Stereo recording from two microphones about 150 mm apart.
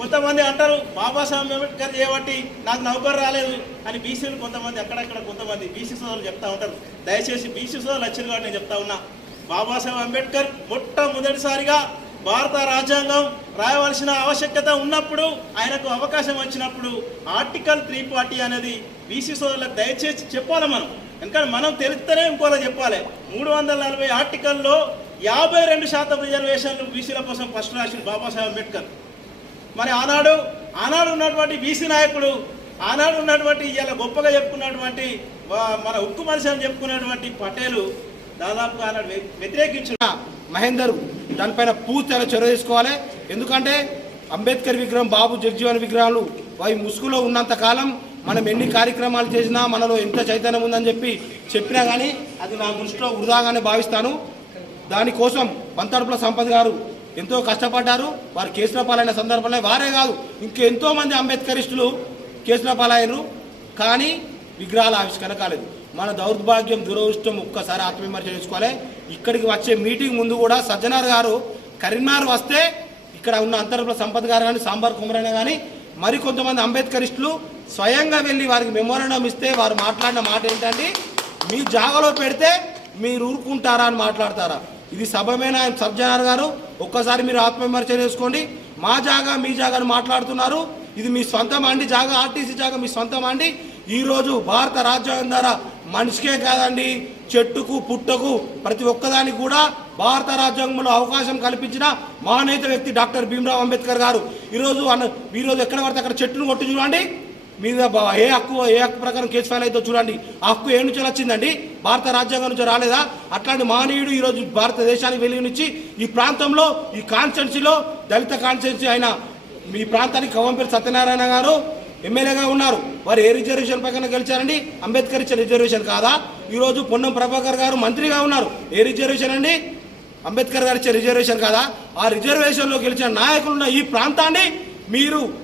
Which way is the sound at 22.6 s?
Centre (ahead or behind).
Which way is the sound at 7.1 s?
Centre (ahead or behind).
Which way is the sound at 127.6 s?
10° left (ahead or behind).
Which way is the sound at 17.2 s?
Centre (ahead or behind).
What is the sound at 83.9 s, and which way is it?
A man's voice, centre (ahead or behind).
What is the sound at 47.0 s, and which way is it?
A man's voice, 5° right (ahead or behind).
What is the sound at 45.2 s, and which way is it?
A man's voice, 10° left (ahead or behind).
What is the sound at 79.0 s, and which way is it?
A man's voice, centre (ahead or behind).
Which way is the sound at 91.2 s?
15° left (ahead or behind).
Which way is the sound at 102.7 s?
5° right (ahead or behind).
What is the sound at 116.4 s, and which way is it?
A man's voice, 10° left (ahead or behind).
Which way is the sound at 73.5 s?
Centre (ahead or behind).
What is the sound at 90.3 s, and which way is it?
A man's voice, 5° left (ahead or behind).